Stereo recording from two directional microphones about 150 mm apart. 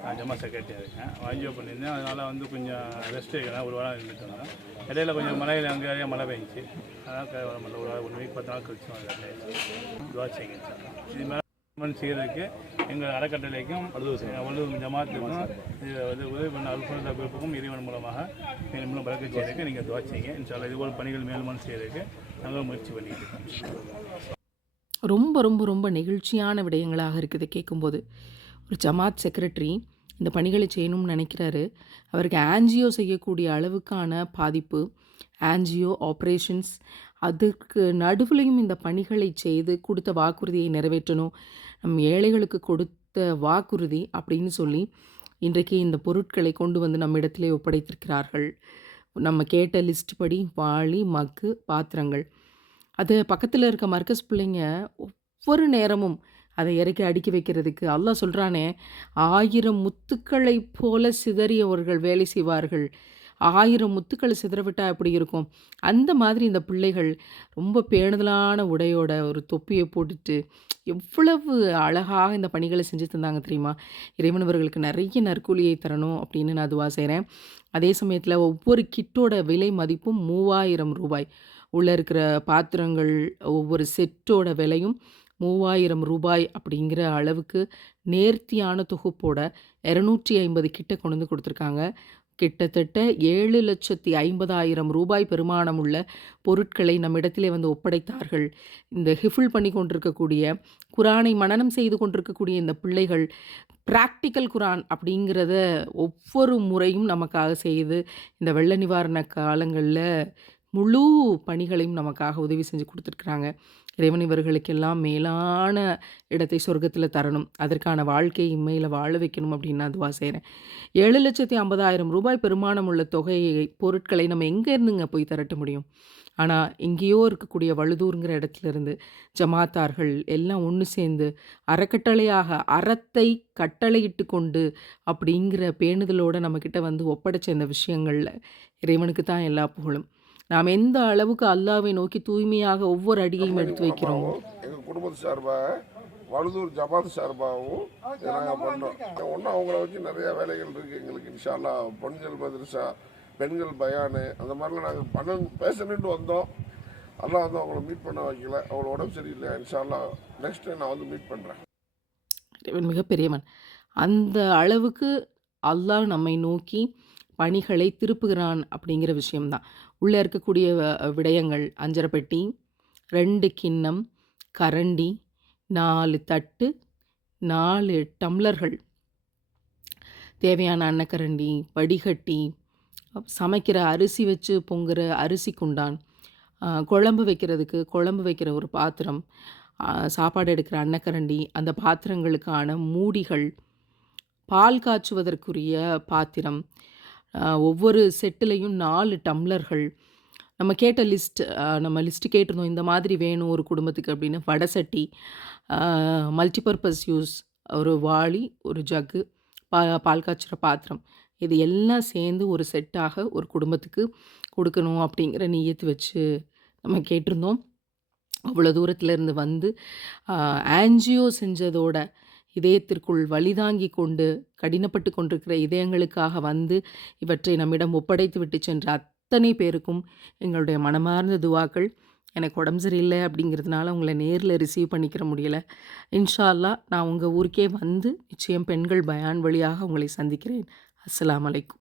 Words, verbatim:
நான் ஜம்மா செக்ரட்டரியாக இருக்கேன். வாங்கி பண்ணியிருந்தேன். அதனால் வந்து கொஞ்சம் ரெஸ்ட் எடுக்கிறேன். ஒரு வாரம் இருந்துட்டு வந்தேன். இடையில கொஞ்சம் மழையில் அங்கே நிறையா மழை பெஞ்சிச்சு. அதனால் ஒரு வாரம் ஒன் வீக் பத்து நாள் கழிச்சு துவா செய்யுங்க சார். இது மேலே செய்கிறதுக்கு எங்கள் அறக்கட்டளைக்கும் வள்ளுவர் ஜமாத்துக்கும் இது வந்து உதவி பண்ண அல்புரா குரூப்புக்கும் இறைவன் மூலமாக மேலும் மூலம் பறக்க செய்கிறதுக்கு நீங்கள் துவா செய்யுங்க. இன்ஷால்லா இதுபோல் பணிகள் மேலும் செய்கிறதுக்கு நாங்கள் முயற்சி பண்ணிட்டு இருக்கோம். ரொம்ப ரொம்ப ரொம்ப நெகிழ்ச்சியான விடயங்களாக இருக்குது கேட்கும்போது. ஒரு ஜமாத் செக்ரட்டரி இந்த பணிகளை செய்யணும்னு நினைக்கிறாரு. அவருக்கு ஆன்ஜியோ செய்யக்கூடிய அளவுக்கான பாதிப்பு, ஆன்ஜியோ ஆப்ரேஷன்ஸ், அதற்கு நடுவுலையும் இந்த பணிகளை செய்து கொடுத்த வாக்குறுதியை நிறைவேற்றணும், நம் ஏழைகளுக்கு கொடுத்த வாக்குறுதி அப்படின்னு சொல்லி இன்றைக்கு இந்த பொருட்களை கொண்டு வந்து நம்ம இடத்திலே ஒப்படைத்திருக்கிறார்கள். நம்ம கேட்ட லிஸ்ட் படி வாளி, மக்கு, பாத்திரங்கள். அது பக்கத்தில் இருக்க மர்கஸ் பிள்ளைங்க ஒவ்வொரு நேரமும் அதை இறக்கி அடுக்கி வைக்கிறதுக்கு அல்லாஹ் சொல்கிறானே, ஆயிரம் முத்துக்களை போல சிதறியவர்கள் வேலை செய்வார்கள். ஆயிரம் முத்துக்களை சிதறவிட்டால் எப்படி இருக்கும்? அந்த மாதிரி இந்த பிள்ளைகள் ரொம்ப பேணுதலான உடையோட ஒரு தொப்பியை போட்டுட்டு எவ்வளவு அழகாக இந்த பணிகளை செஞ்சு தந்தாங்க தெரியுமா? இறைவனவர்களுக்கு நிறைய நற்கூலியை தரணும் அப்படின்னு நான் துவா செய்கிறேன். அதே சமயத்தில் ஒவ்வொரு கிட்டோட விலை மதிப்பும் மூவாயிரம் ரூபாய். உள்ளே இருக்கிற பாத்திரங்கள் ஒவ்வொரு செட்டோட விலையும் மூவாயிரம் ரூபாய் அப்படிங்கிற அளவுக்கு நேர்த்தியான தொகுப்போட இரநூற்றி ஐம்பது கிட்ட கொண்டு வந்து கொடுத்துருக்காங்க. கிட்டத்தட்ட ஏழு லட்சத்தி ஐம்பதாயிரம் ரூபாய் பெருமானம் உள்ள பொருட்களை நம்மிடத்திலே வந்து ஒப்படைத்தார்கள். இந்த ஹிஃபுல் பண்ணி கொண்டிருக்கக்கூடிய, குரானை மனனம் செய்து கொண்டிருக்கக்கூடிய இந்த பிள்ளைகள் ப்ராக்டிக்கல் குரான் அப்படிங்கிறத ஒவ்வொரு முறையும் நமக்காக செய்து இந்த வெள்ள நிவாரண காலங்களில் முழு பணிகளையும் நமக்காக உதவி செஞ்சு கொடுத்துருக்குறாங்க. இறைவன் இவர்களுக்கெல்லாம் மேலான இடத்தை சொர்க்கத்தில் தரணும், அதற்கான வாழ்க்கையை இம்மையில் வாழ வைக்கணும் அப்படின்னு நான் துவா செய்கிறேன். ஏழு லட்சத்தி ஐம்பதாயிரம் ரூபாய் பெருமானம் உள்ள தொகையை பொருட்களை நம்ம எங்கே இருந்துங்க போய் திரட்ட முடியும்? ஆனால் எங்கேயோ இருக்கக்கூடிய வழுதூருங்கிற இடத்துலேருந்து ஜமாத்தார்கள் எல்லாம் ஒன்று சேர்ந்து அறக்கட்டளையாக அறத்தை கட்டளையிட்டு கொண்டு அப்படிங்கிற பேணுதலோடு நம்மக்கிட்ட வந்து ஒப்படைச்ச இந்த விஷயங்களில் இறைவனுக்கு தான் எல்லா புகழும். நாம் எந்த அளவுக்கு அல்லாவை நோக்கி தூய்மையாக ஒவ்வொரு அடியையும் எடுத்து வைக்கிறோம். எங்கள் குடும்பத்து சார்பாக வழுதூர் ஜமாத் சார்பாகவும் நாங்கள் பண்ணுறோம். ஒன்றும் அவங்கள வச்சு நிறையா வேலைகள் இருக்குது எங்களுக்கு. இன்ஷா அல்லாஹ் பெண்கள் மதரசா, பெண்கள் பயானு, அந்த மாதிரிலாம் நாங்கள் பண்ண பேசணுன்ட்டு வந்தோம். அல்லாஹ் வந்து அவங்கள மீட் பண்ண வைக்கல, அவங்களோட உடம்பு சரியில்லை. இன்ஷா அல்லாஹ் நெக்ஸ்ட் டைம் நான் வந்து மீட் பண்ணுறேன். மிகப்பெரியவன் அந்த அளவுக்கு அல்லாஹ் நம்மை நோக்கி பணிகளை திருப்புகிறான் அப்படிங்கிற விஷயம்தான். உள்ளே இருக்கக்கூடிய விடயங்கள் அஞ்சரை பெட்டி, ரெண்டு கிண்ணம், கரண்டி, நாலு தட்டு, நாலு டம்ளர்கள், தேவையான அன்னக்கரண்டி, வடிகட்டி, சமைக்கிற அரிசி வச்சு பொங்குற அரிசி குண்டான், குழம்பு வைக்கிறதுக்கு குழம்பு வைக்கிற ஒரு பாத்திரம், சாப்பாடு எடுக்கிற அன்னக்கரண்டி, அந்த பாத்திரங்களுக்கான மூடிகள், பால் காய்ச்சுவதற்குரிய பாத்திரம், ஒவ்வொரு செட்டுலேயும் நாலு டம்ளர்கள். நம்ம கேட்ட லிஸ்ட் நம்ம லிஸ்ட்டு கேட்டிருந்தோம், இந்த மாதிரி வேணும் ஒரு குடும்பத்துக்கு அப்படின்னு. வடை சட்டி, மல்டிபர்பஸ் யூஸ், ஒரு வாளி, ஒரு ஜக்கு, பா பால் காய்ச்சுற பாத்திரம், இது எல்லாம் சேர்ந்து ஒரு செட்டாக ஒரு குடும்பத்துக்கு கொடுக்கணும் அப்படிங்கிற நியத்து வச்சு நம்ம கேட்டிருந்தோம். அவ்வளோ தூரத்துலேருந்து வந்து ஆன்ஜியோ செஞ்சதோட இதயத்திற்குள் வலிதாங்கி கொண்டு கடினப்பட்டு கொண்டிருக்கிற இதயங்களுக்காக வந்து இவற்றை நம்மிடம் ஒப்படைத்து விட்டு சென்ற அத்தனை பேருக்கும் எங்களுடைய மனமார்ந்த துவாக்கள். எனக்கு உடம்பு சரியில்லை அப்படிங்கிறதுனால உங்களை நேரில் ரிசீவ் பண்ணிக்கிற முடியலை. இன்ஷா அல்லாஹ் நான் உங்கள் ஊருக்கே வந்து நிச்சயம் பெண்கள் பயான் வழியாக உங்களை சந்திக்கிறேன். அஸ்ஸலாமு அலைக்கும்.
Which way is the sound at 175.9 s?
15° right (ahead or behind).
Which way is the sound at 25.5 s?
25° right (ahead or behind).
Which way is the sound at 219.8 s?
10° right (ahead or behind).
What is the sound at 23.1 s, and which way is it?
Speech, 10° right (ahead or behind).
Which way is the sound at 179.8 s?
15° right (ahead or behind).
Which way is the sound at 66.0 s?
15° right (ahead or behind).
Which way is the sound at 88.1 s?
15° right (ahead or behind).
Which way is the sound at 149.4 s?
30° right (ahead or behind).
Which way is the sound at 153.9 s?
35° right (ahead or behind).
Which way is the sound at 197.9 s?
15° right (ahead or behind).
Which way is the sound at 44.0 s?
20° right (ahead or behind).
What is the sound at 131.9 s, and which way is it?
A woman's voice, 20° right (ahead or behind).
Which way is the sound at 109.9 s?
15° right (ahead or behind).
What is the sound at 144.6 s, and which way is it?
A man's voice, 45° right (ahead or behind).